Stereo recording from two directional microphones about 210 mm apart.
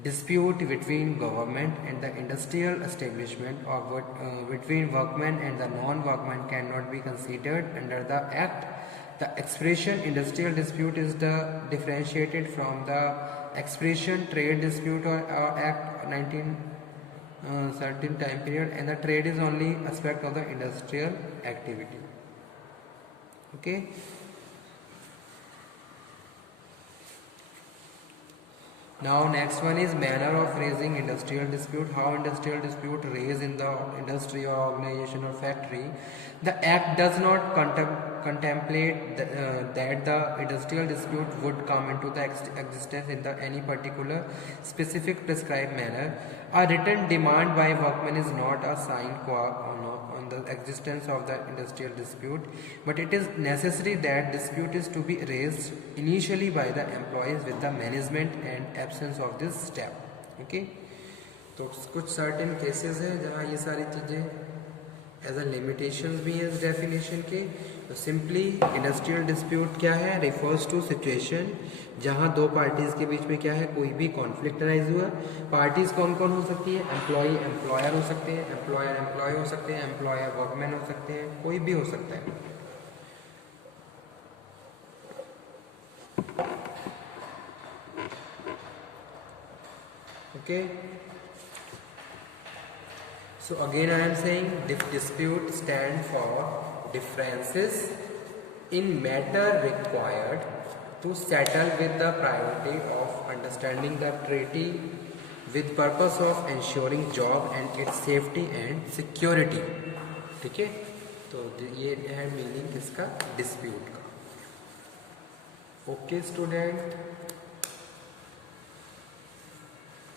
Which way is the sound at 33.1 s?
55° right (ahead or behind).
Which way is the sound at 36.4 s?
55° right (ahead or behind).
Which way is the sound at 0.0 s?
55° right (ahead or behind).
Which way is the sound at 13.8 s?
55° right (ahead or behind).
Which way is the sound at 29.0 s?
55° right (ahead or behind).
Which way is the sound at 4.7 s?
55° right (ahead or behind).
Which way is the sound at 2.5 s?
55° right (ahead or behind).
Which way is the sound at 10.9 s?
55° right (ahead or behind).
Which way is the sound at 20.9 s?
55° right (ahead or behind).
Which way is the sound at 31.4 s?
50° right (ahead or behind).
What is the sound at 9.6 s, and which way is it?
Mantra, 50° right (ahead or behind).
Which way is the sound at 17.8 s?
55° right (ahead or behind).